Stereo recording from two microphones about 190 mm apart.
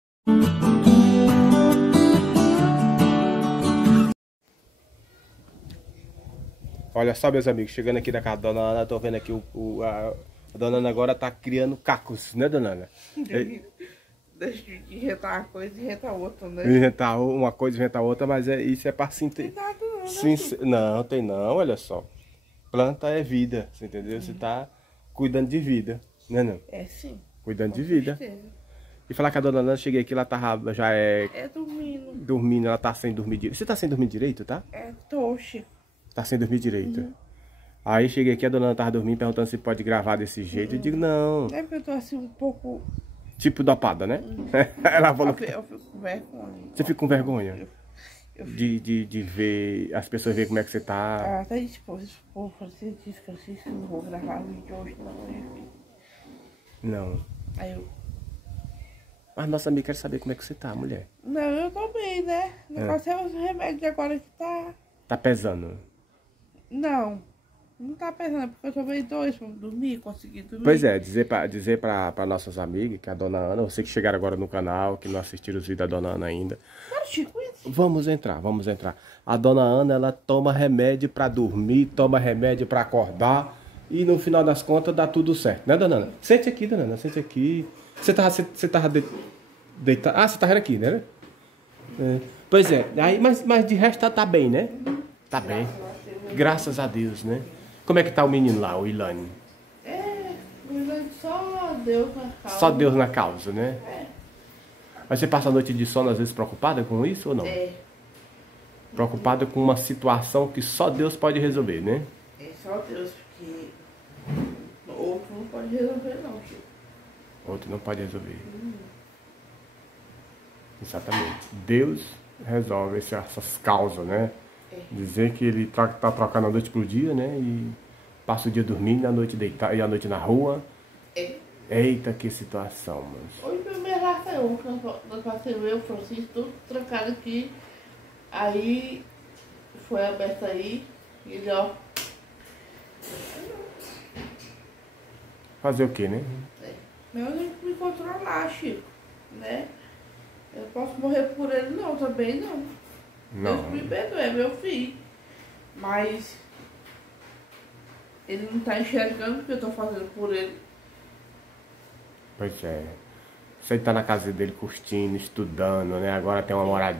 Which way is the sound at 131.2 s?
Centre (ahead or behind).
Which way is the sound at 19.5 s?
15° left (ahead or behind).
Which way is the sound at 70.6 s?
15° right (ahead or behind).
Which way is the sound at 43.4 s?
10° right (ahead or behind).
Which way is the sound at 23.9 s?
Centre (ahead or behind).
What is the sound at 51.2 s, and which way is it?
Speech, centre (ahead or behind).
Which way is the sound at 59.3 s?
15° right (ahead or behind).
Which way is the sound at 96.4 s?
5° right (ahead or behind).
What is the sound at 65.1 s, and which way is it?
Speech, 10° right (ahead or behind).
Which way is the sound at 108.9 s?
5° right (ahead or behind).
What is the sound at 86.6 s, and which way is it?
Speech, 40° right (ahead or behind).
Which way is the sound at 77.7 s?
25° right (ahead or behind).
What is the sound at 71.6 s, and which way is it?
Speech, 10° right (ahead or behind).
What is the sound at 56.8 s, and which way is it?
Speech, 15° right (ahead or behind).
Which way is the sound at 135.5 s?
5° right (ahead or behind).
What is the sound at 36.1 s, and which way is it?
A man's voice, 20° right (ahead or behind).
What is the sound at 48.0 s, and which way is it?
Speech, centre (ahead or behind).